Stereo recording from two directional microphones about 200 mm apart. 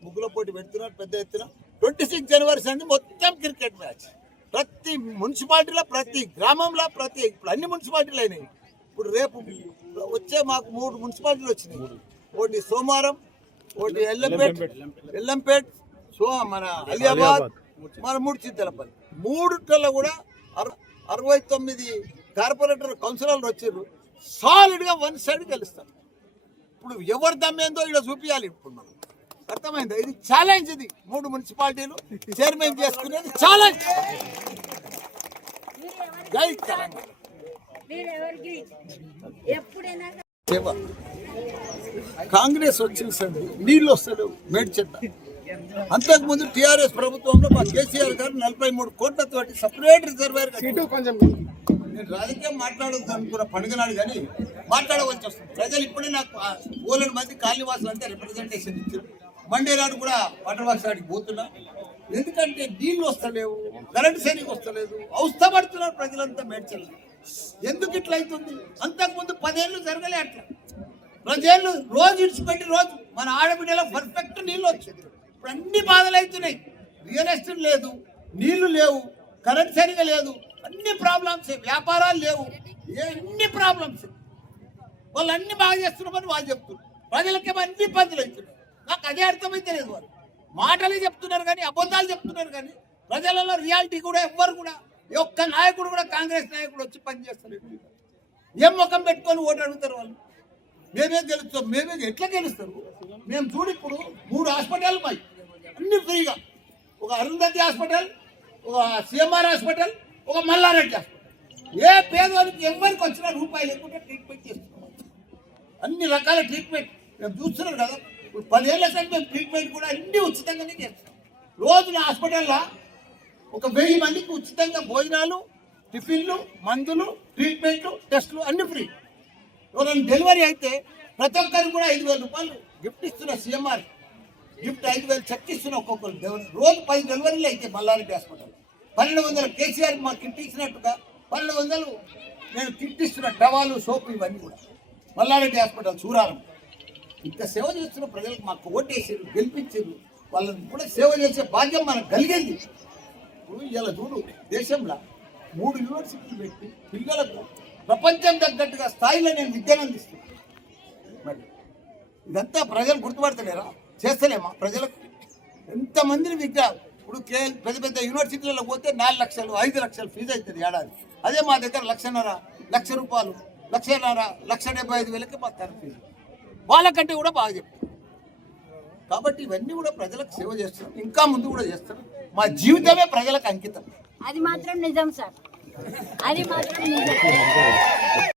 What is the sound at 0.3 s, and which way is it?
A man's voice, 10° right (ahead or behind).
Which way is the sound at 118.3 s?
10° right (ahead or behind).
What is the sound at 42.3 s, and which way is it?
A woman's voice, centre (ahead or behind).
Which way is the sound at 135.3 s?
15° right (ahead or behind).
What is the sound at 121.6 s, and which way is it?
Speech, 10° right (ahead or behind).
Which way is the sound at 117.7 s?
30° right (ahead or behind).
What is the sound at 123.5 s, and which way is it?
Speech, 10° right (ahead or behind).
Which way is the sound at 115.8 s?
10° right (ahead or behind).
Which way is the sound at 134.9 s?
30° right (ahead or behind).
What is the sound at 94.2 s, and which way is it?
A man's voice, 5° right (ahead or behind).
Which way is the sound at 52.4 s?
Centre (ahead or behind).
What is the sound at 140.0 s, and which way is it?
Speech, 30° right (ahead or behind).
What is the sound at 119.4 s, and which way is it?
Speech, 30° right (ahead or behind).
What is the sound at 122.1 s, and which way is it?
Speech, 30° right (ahead or behind).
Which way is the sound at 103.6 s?
30° right (ahead or behind).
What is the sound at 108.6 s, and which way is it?
A man's voice, 10° right (ahead or behind).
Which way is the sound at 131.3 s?
30° right (ahead or behind).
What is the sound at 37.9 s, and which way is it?
Speech, 60° right (ahead or behind).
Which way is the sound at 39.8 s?
75° right (ahead or behind).